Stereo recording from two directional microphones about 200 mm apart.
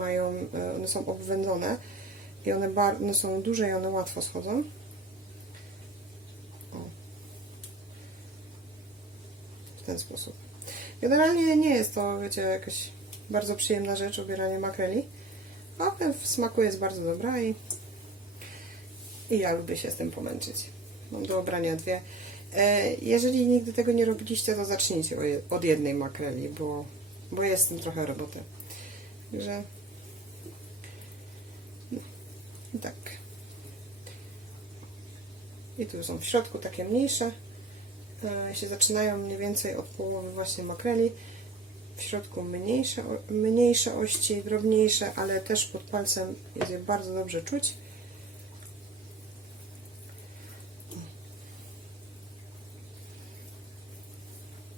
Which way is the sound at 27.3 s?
35° right (ahead or behind).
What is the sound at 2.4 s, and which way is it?
Speech, 45° right (ahead or behind).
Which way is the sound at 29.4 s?
40° right (ahead or behind).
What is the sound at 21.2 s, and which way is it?
Speech, 40° right (ahead or behind).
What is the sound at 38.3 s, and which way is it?
Speech, 40° right (ahead or behind).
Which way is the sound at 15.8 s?
40° right (ahead or behind).